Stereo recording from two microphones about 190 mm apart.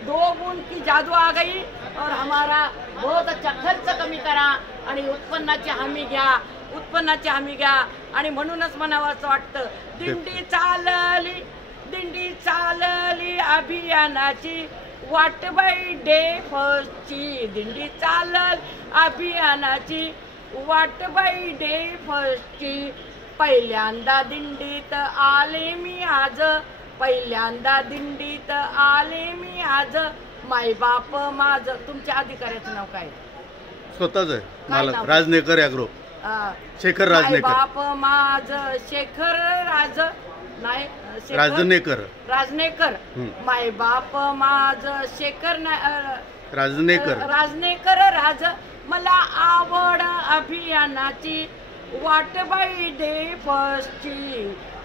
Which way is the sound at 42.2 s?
10° right (ahead or behind).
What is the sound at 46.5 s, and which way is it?
A man's voice, centre (ahead or behind).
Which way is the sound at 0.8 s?
10° right (ahead or behind).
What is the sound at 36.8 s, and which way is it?
A man's voice, 5° right (ahead or behind).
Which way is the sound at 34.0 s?
Centre (ahead or behind).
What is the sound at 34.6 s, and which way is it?
Speech, 15° right (ahead or behind).